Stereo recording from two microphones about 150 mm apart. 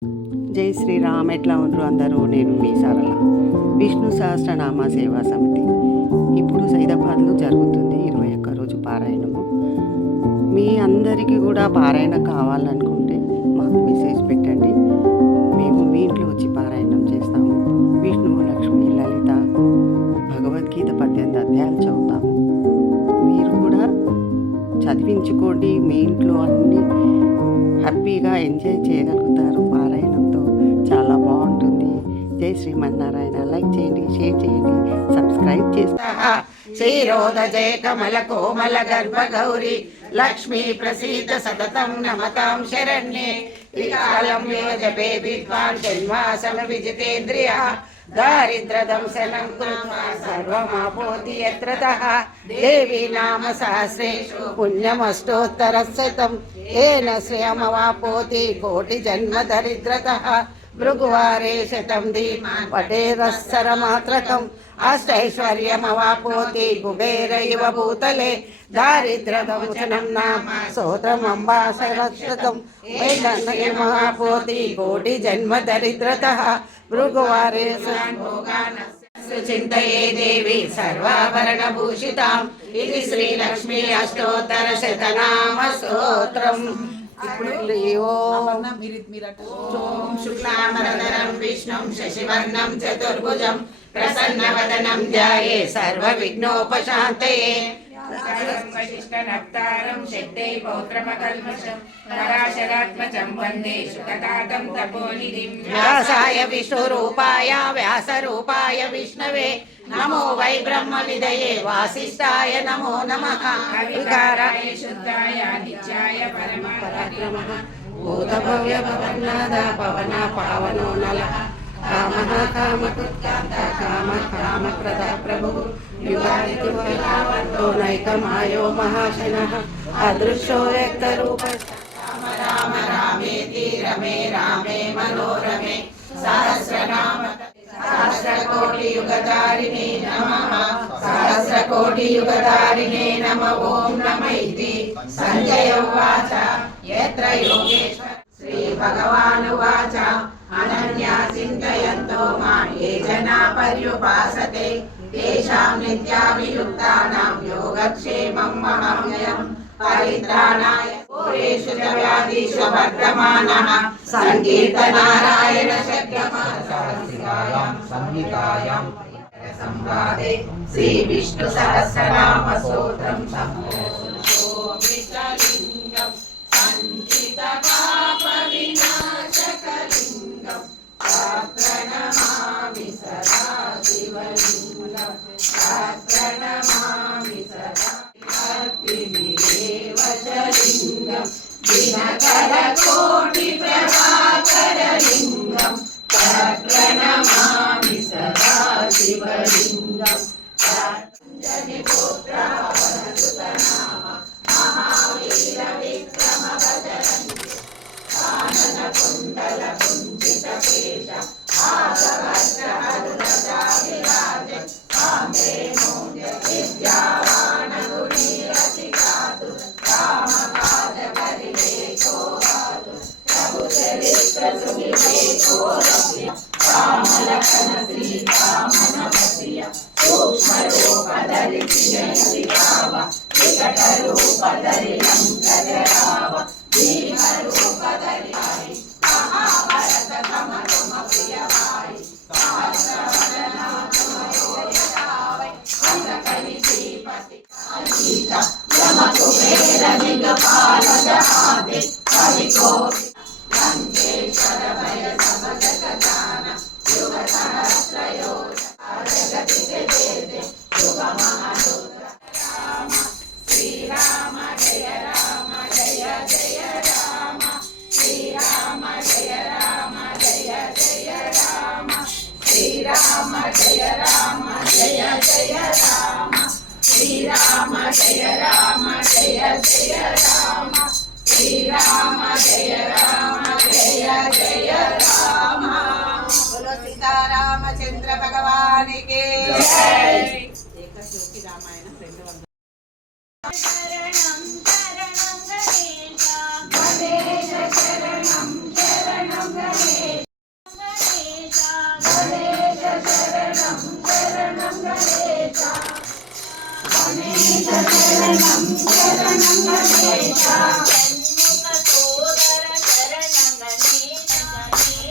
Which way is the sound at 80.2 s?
10° left (ahead or behind).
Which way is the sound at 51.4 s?
15° right (ahead or behind).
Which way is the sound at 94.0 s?
10° left (ahead or behind).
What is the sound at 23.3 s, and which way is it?
Music, 5° left (ahead or behind).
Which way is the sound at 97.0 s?
Centre (ahead or behind).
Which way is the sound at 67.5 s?
15° right (ahead or behind).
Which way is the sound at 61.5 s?
15° right (ahead or behind).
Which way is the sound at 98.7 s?
20° left (ahead or behind).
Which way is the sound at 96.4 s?
20° left (ahead or behind).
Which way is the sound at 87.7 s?
Centre (ahead or behind).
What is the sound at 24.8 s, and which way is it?
Speech, 5° left (ahead or behind).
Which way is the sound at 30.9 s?
Centre (ahead or behind).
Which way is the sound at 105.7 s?
Centre (ahead or behind).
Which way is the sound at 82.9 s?
Centre (ahead or behind).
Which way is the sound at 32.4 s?
5° left (ahead or behind).